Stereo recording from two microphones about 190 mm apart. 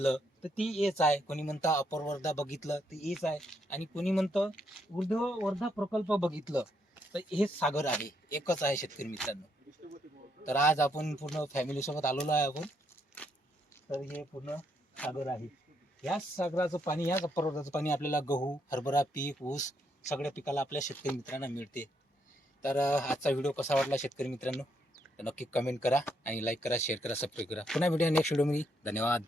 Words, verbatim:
तर ती एच आहे. कोणी म्हणतं अपर वर्धा बघितलं तर एच आहे, आणि कोणी म्हणतं ऊर्ध्व वर्धा प्रकल्प बघितलं तर हे सागर आहे. एकच आहे शेतकरी मित्रांनो. तर आज आपण पूर्ण फॅमिली सोबत आलेलो आहे आपण. तर हे पूर्ण सागर आहे. या सागराचं पाणी, या अपर वर्धाचं पाणी आपल्याला गहू, हरभरा पीक, ऊस सगळ्या पिकाला आपल्या शेतकरी मित्रांना मिळते. तर आजचा व्हिडिओ कसा वाटला शेतकरी मित्रांनो तर नक्की कमेंट करा आणि लाईक करा, शेअर करा, सबस्क्राईब करा. पुन्हा व्हिडिओ नेक्स्ट व्हिडिओ मध्ये. धन्यवाद.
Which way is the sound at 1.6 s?
15° left (ahead or behind).